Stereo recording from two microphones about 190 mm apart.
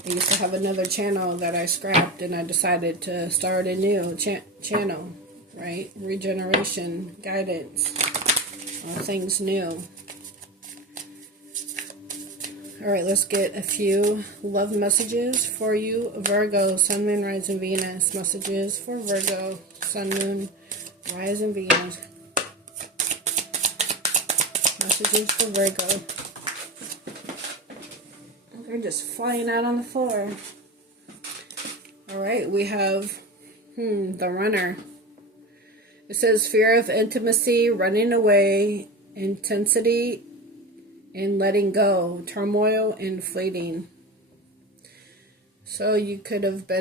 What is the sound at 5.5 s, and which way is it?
Speech, 55° right (ahead or behind).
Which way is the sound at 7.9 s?
35° right (ahead or behind).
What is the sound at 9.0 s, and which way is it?
Speech, 55° right (ahead or behind).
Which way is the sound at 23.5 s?
40° right (ahead or behind).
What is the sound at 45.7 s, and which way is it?
Speech, 55° right (ahead or behind).